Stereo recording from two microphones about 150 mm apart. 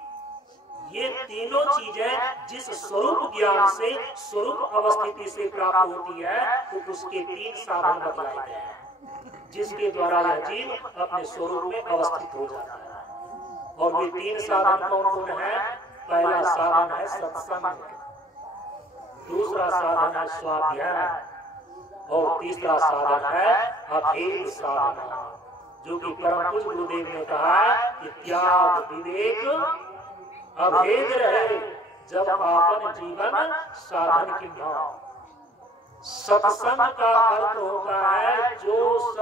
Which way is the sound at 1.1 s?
20° left (ahead or behind).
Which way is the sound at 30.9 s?
20° left (ahead or behind).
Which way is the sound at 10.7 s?
20° left (ahead or behind).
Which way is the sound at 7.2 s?
20° left (ahead or behind).